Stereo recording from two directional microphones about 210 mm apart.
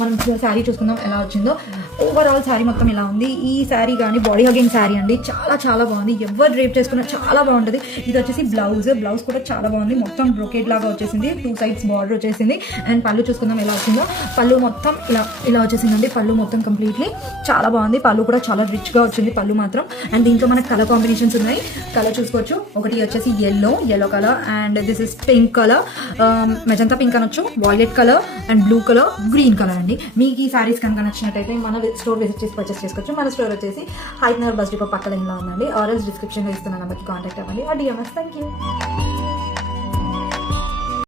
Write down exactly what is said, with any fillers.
మనం శారీ చూసుకుందాం ఎలా వచ్చిందో. ఓవరాల్ శారీ మొత్తం ఇలా ఉంది. ఈ శారీ కానీ బాడీ హగింగ్ శారీ అండి, చాలా చాలా బాగుంది. ఎవరు డ్రేప్ చేసుకున్నా చాలా బాగుంటుంది. ఇది వచ్చేసి బ్లౌజ్ బ్లౌజ్ కూడా చాలా బాగుంది. మొత్తం బ్రోకేట్ లాగా వచ్చేసింది, టూ సైడ్స్ బార్డర్ వచ్చేసింది. అండ్ పళ్ళు చూసుకుందాం ఎలా వచ్చిందో. పళ్ళు మొత్తం ఇలా ఇలా వచ్చేసిందండి. పళ్ళు మొత్తం కంప్లీట్లీ చాలా బాగుంది. పళ్ళు కూడా చాలా రిచ్గా వచ్చింది పళ్ళు మాత్రం. అండ్ దీంట్లో మనకు కలర్ కాంబినేషన్స్ ఉన్నాయి. కలర్ చూసుకోవచ్చు. ఒకటి వచ్చేసి yellow yellow colour, and this is pink colour, magenta pink అనొచ్చు, violet colour, and blue colour, green colour అండి. మీకు ఈ సారీస్ కనుక నచ్చినట్టయితే మన స్టోర్ విజిట్ చేసి పర్చేస్ చేసుకోవచ్చు. మన స్టోర్ వచ్చేసి హైదరాబాద్ బస్ డిపో పక్క లైన్లో ఉందండి. ఆర్ఎల్స్ డిస్క్రిప్షన్లో ఇస్తున్న నెంబర్కి కాంటాక్ట్ అవ్వండి. ఆ డిఎంఎస్. Thank you.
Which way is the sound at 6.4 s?
60° left (ahead or behind).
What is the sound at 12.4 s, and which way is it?
Speech, 50° left (ahead or behind).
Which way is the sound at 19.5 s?
60° left (ahead or behind).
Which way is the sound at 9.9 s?
Centre (ahead or behind).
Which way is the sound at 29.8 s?
55° left (ahead or behind).